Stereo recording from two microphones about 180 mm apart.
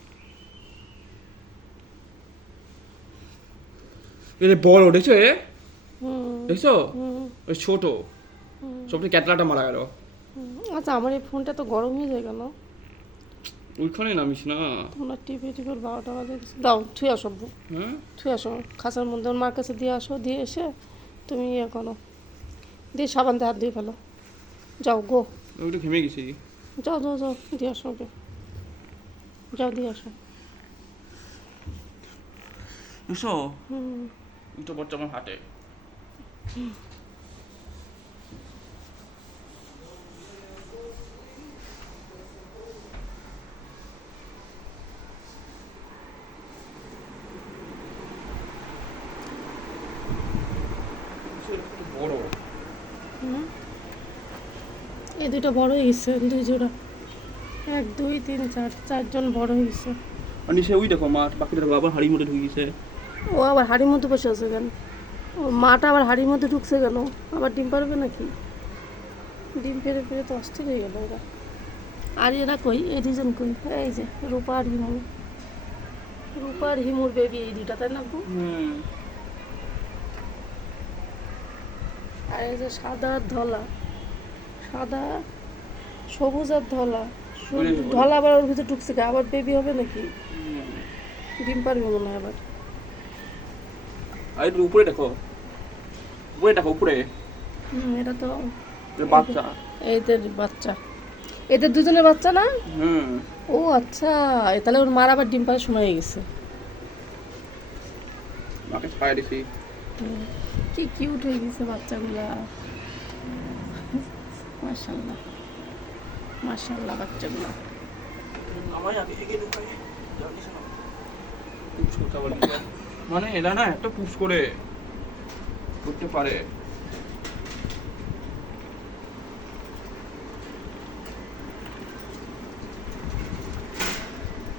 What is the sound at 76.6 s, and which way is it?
Speech, 10° left (ahead or behind).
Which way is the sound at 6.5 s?
55° right (ahead or behind).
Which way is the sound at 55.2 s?
30° left (ahead or behind).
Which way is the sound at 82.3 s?
20° left (ahead or behind).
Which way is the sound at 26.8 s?
5° left (ahead or behind).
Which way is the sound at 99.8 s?
30° left (ahead or behind).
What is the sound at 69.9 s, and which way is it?
Speech, 15° left (ahead or behind).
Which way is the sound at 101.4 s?
15° left (ahead or behind).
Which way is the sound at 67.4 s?
15° left (ahead or behind).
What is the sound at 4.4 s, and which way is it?
Speech, 55° right (ahead or behind).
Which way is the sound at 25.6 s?
45° right (ahead or behind).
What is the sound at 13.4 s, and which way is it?
Speech, 45° right (ahead or behind).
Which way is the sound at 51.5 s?
20° right (ahead or behind).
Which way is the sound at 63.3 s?
20° left (ahead or behind).